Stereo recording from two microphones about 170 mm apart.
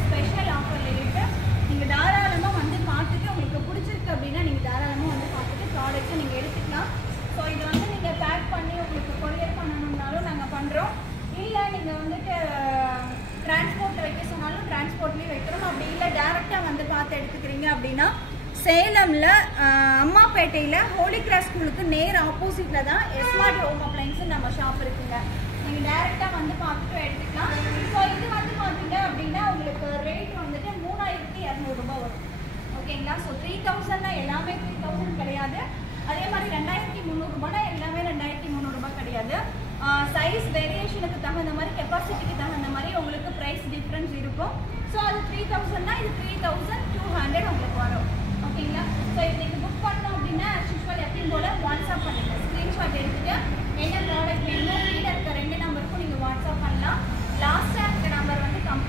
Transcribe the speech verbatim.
Special offer இருக்கு. நீங்க தாராளமா வந்து பார்த்துட்டு உங்களுக்கு பிடிச்சிருக்கு அப்படின்னா நீங்க தாராளமா வந்து பார்த்துட்டு ப்ராடக்ட்டை நீங்க எடுத்துக்கலாம். ஸோ இதை வந்து நீங்க பேக் பண்ணி உங்களுக்கு கொரியர் பண்ணணும்னாலும் நாங்க பண்றோம். இல்லை நீங்க வந்துட்டு டிரான்ஸ்போர்ட்ல வைக்க சொன்னாலும் டிரான்ஸ்போர்ட்லயும் வைக்கிறோம். அப்படி இல்லை டைரக்டா வந்து பார்த்து எடுத்துக்கிறீங்க அப்படின்னா சேலம்ல அம்மாப்பேட்டையில ஹோலி கிராஸ் ஸ்கூலுக்கு நேர் ஆப்போசிட்ல தான் எஸ்மார்ட் ஹோம் அப்ளையன்ஸ் நம்ம ஷாப் இருக்குங்க. நீங்க டைரக்டா வந்து பார்த்துட்டு எடுத்துக்கலாம். ஸோ இது வந்து பார்த்தீங்க அப்படின்னா உங்களுக்கு ரேட் வந்துட்டு மூணாயிரத்தி இரநூறு ரூபாய் வரும். ஓகேங்களா? ஸோ த்ரீ தௌசண்ட்னா எல்லாமே த்ரீ தௌசண்ட் கிடையாது. அதே மாதிரி ரெண்டாயிரத்தி முந்நூறு ரூபாய்னா எல்லாமே ரெண்டாயிரத்தி முந்நூறு ரூபாய் கிடையாது. சைஸ் வேரியேஷனுக்கு தகுந்த மாதிரி கெப்பாசிட்டிக்கு தகுந்த மாதிரி உங்களுக்கு ப்ரைஸ் டிஃப்ரென்ஸ் இருக்கும். ஸோ அது த்ரீ தௌசண்ட்னா இது த்ரீ தௌசண்ட் டூ ஹண்ட்ரட் உங்களுக்கு வரும். ஓகேங்களா? ஸோ இது நீங்கள் புக் பண்ணோம் அப்படின்னா ஆக்சுவல் எப்பயும் போல் வாட்ஸ்அப் பண்ணுங்க. ஸ்க்ரீன்ஷாட் எடுத்துட்டு என்ன ப்ராடக்ட் வேணுமோ கீழே இருக்க ரெண்டு நம்பருக்கும் நீங்கள் வாட்ஸ்அப் பண்ணலாம். லாஸ்ட்டாக இருக்க நம்பர் வந்து கம்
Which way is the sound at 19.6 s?
65° left (ahead or behind).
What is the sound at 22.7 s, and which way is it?
A woman's voice, 50° left (ahead or behind).